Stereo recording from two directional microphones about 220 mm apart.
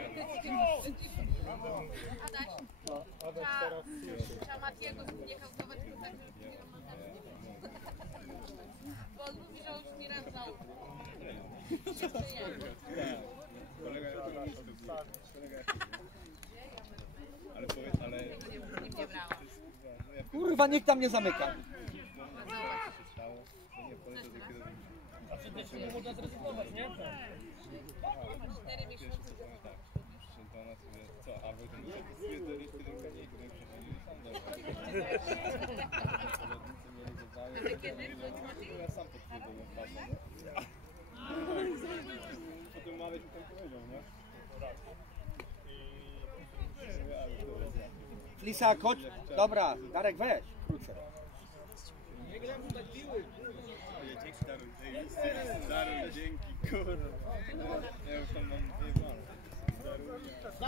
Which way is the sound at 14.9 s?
20° right (ahead or behind).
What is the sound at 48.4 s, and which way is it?
Speech, 30° right (ahead or behind).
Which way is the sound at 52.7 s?
40° left (ahead or behind).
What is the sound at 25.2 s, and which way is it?
Speech, 25° right (ahead or behind).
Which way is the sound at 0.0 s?
45° left (ahead or behind).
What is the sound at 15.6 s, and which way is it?
Goat, 10° right (ahead or behind).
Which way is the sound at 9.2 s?
15° right (ahead or behind).